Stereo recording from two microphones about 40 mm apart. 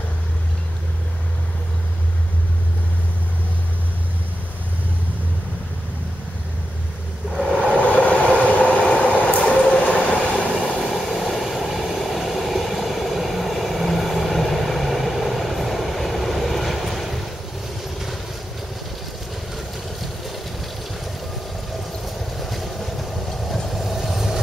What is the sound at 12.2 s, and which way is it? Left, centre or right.
Vehicle, centre.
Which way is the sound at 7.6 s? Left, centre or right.
Left.